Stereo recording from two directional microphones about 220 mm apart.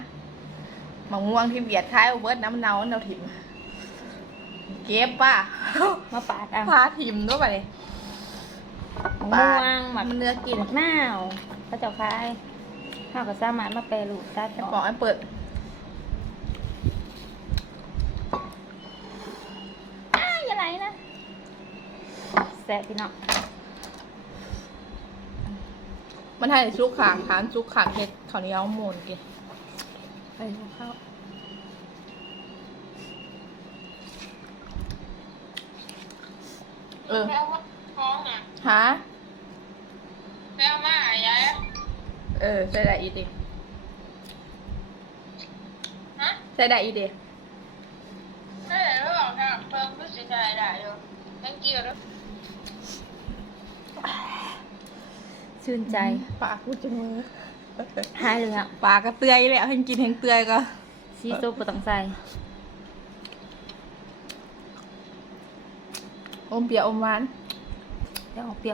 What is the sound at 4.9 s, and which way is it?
A woman's voice, 15° right (ahead or behind).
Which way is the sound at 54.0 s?
10° right (ahead or behind).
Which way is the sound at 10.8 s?
10° left (ahead or behind).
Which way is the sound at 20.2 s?
10° left (ahead or behind).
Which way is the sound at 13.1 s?
10° left (ahead or behind).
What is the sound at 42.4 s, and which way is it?
Speech, 25° right (ahead or behind).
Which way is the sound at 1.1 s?
10° right (ahead or behind).